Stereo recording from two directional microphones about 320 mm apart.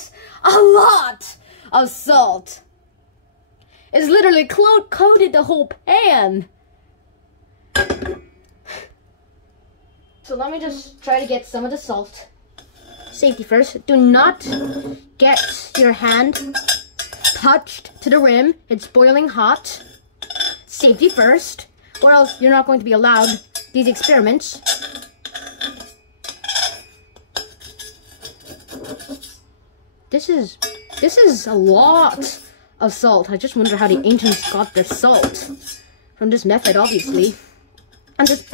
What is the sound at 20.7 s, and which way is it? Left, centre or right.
Dishes, left.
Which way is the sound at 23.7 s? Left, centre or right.
Left.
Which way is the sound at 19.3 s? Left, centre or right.
Left.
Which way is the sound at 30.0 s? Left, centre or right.
Left.